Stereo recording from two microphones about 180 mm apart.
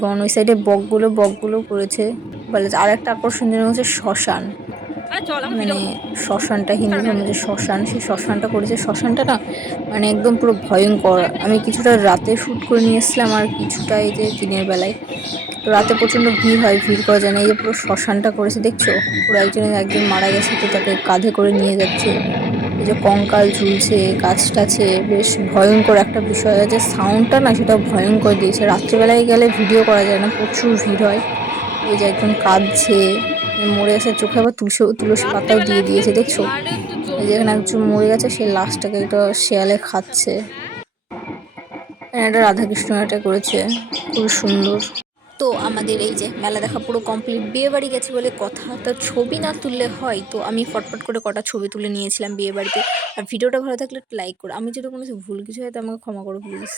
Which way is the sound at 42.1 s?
15° right (ahead or behind).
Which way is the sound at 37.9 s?
15° right (ahead or behind).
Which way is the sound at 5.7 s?
10° right (ahead or behind).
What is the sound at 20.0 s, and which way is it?
A woman's voice, 85° right.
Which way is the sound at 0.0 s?
15° right (ahead or behind).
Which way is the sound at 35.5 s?
5° left (ahead or behind).